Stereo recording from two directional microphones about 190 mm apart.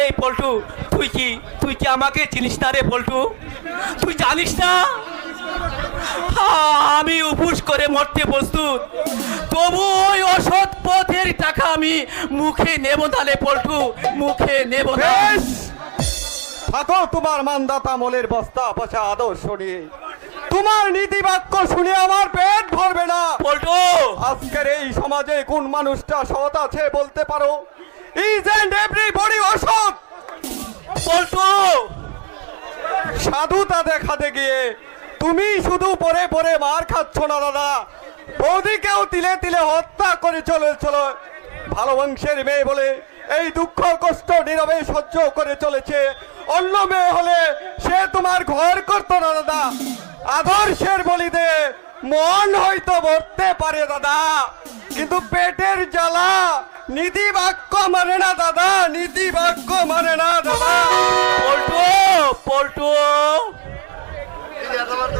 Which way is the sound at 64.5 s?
15° right (ahead or behind).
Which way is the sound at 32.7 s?
20° right (ahead or behind).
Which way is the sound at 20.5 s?
15° right (ahead or behind).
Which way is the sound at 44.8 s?
25° right (ahead or behind).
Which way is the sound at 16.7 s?
20° right (ahead or behind).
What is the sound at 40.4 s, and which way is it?
A man's voice, 25° right (ahead or behind).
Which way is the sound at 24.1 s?
25° right (ahead or behind).